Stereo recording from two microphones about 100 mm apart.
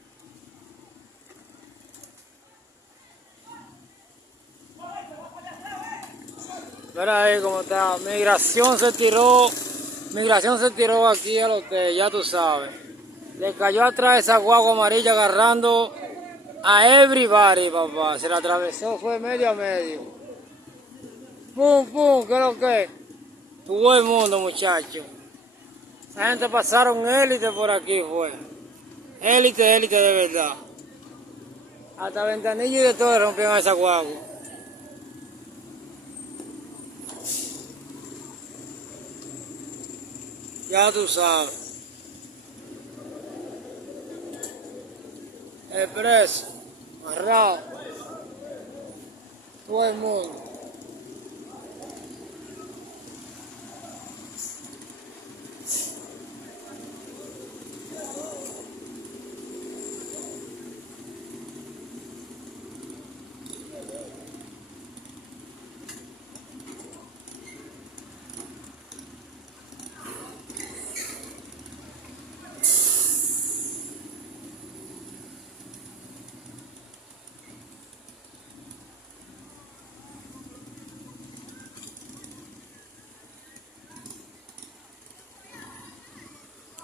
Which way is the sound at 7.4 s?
5° left (ahead or behind).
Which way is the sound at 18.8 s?
10° right (ahead or behind).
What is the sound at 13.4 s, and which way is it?
Speech, 20° right (ahead or behind).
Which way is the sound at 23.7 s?
85° right.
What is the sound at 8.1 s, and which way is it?
A man's voice, 10° right (ahead or behind).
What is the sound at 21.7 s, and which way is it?
Speech, 10° right (ahead or behind).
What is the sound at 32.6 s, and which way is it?
Speech, 45° right (ahead or behind).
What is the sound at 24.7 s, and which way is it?
Speech, 40° right (ahead or behind).